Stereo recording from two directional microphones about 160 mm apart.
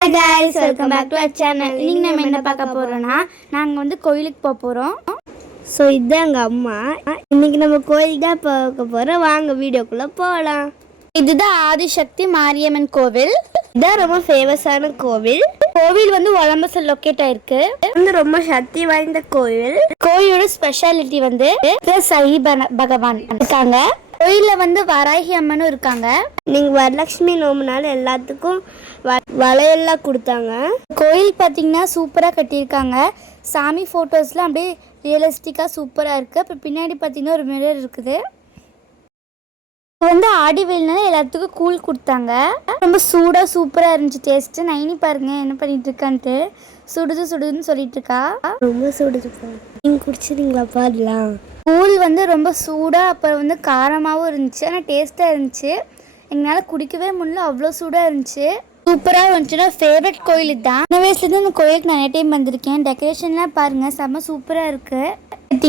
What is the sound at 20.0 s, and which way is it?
A woman's voice, 35° right (ahead or behind).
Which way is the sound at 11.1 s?
35° right (ahead or behind).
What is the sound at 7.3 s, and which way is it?
A woman's voice, 20° right (ahead or behind).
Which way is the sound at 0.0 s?
15° right (ahead or behind).